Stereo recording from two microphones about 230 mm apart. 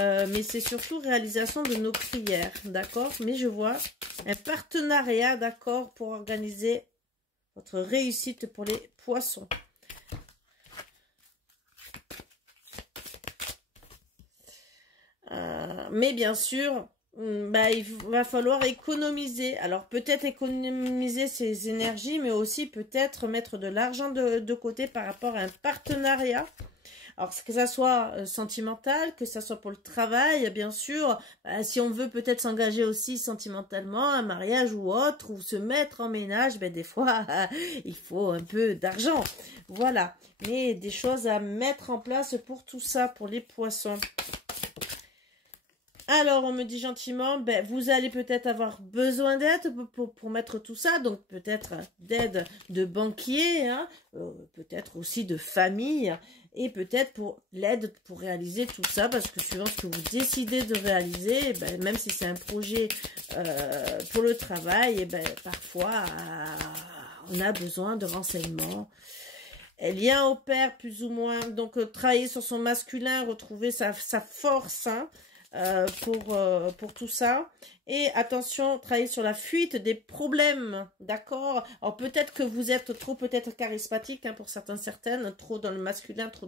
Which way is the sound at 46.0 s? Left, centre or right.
Centre.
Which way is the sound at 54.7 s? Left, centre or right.
Centre.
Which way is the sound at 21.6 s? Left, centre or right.
Centre.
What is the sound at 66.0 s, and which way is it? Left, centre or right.
Speech, centre.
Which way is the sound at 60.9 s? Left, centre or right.
Centre.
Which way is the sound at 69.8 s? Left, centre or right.
Centre.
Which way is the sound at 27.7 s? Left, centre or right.
Centre.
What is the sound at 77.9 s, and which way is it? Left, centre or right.
Speech, centre.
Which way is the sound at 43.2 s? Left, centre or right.
Centre.